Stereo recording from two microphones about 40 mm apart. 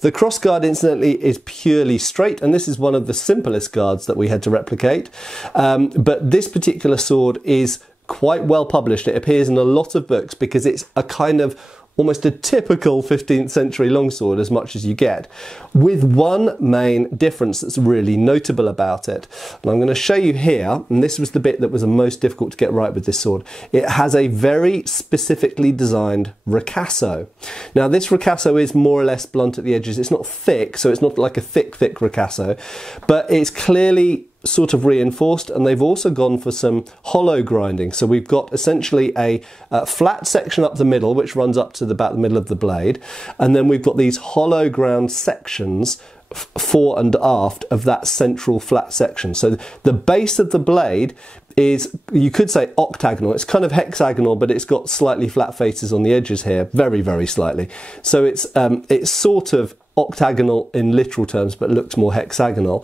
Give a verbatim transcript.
The cross guard, incidentally, is purely straight, and this is one of the simplest guards that we had to replicate. Um, but this particular sword is quite well published. It appears in a lot of books because it's a kind of almost a typical fifteenth century longsword as much as you get, with one main difference that's really notable about it. And I'm going to show you here, and this was the bit that was the most difficult to get right with this sword. It has a very specifically designed ricasso. Now this ricasso is more or less blunt at the edges. It's not thick, so it's not like a thick, thick ricasso, but it's clearly sort of reinforced, and they've also gone for some hollow grinding. So we've got essentially a uh, flat section up the middle, which runs up to the, about the middle of the blade, and then we've got these hollow ground sections fore and aft of that central flat section. So the base of the blade is, you could say, octagonal. It's kind of hexagonal, but it's got slightly flat faces on the edges here, very, very slightly. So it's um, it's sort of octagonal in literal terms, but looks more hexagonal.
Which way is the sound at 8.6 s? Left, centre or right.
Left.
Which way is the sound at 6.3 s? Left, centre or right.
Left.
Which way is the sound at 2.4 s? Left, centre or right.
Left.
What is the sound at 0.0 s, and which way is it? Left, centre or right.
Speech, centre.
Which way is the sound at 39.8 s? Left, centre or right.
Centre.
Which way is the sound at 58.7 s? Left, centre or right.
Centre.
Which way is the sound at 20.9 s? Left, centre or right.
Centre.